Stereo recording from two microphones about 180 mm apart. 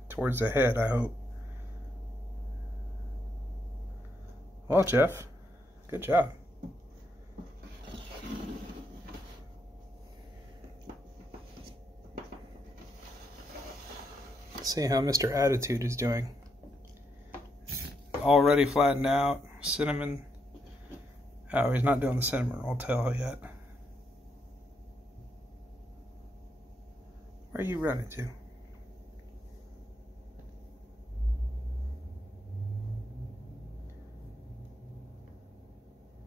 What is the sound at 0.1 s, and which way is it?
Speech, 10° right (ahead or behind).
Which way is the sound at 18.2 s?
5° right (ahead or behind).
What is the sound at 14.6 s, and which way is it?
Speech, 20° right (ahead or behind).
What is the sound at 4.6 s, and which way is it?
Speech, 10° right (ahead or behind).